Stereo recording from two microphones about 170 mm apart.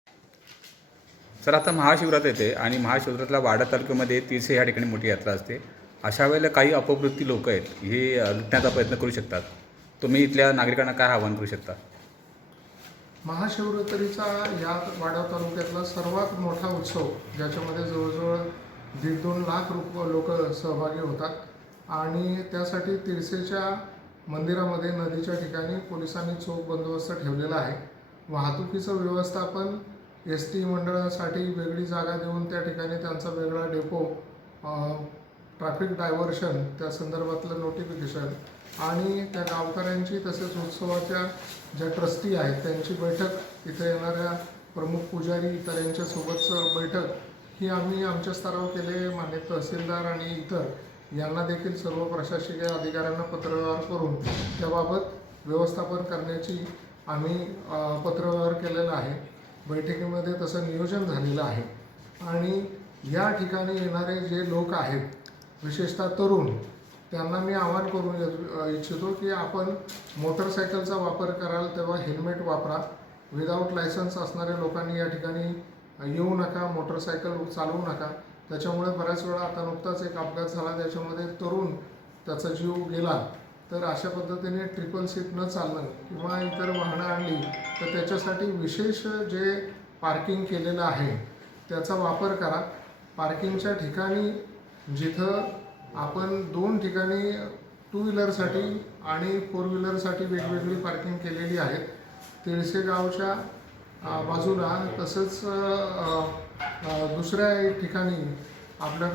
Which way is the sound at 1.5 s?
15° right (ahead or behind).